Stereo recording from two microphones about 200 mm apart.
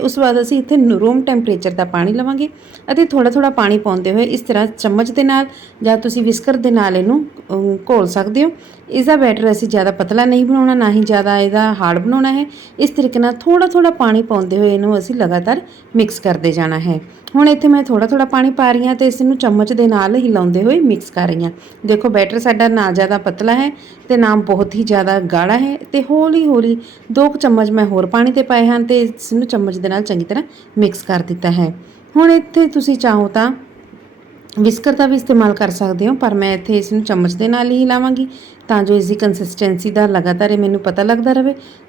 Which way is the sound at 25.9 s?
15° right (ahead or behind).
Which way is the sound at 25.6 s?
5° left (ahead or behind).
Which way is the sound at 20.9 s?
15° right (ahead or behind).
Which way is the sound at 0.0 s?
15° right (ahead or behind).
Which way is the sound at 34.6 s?
20° right (ahead or behind).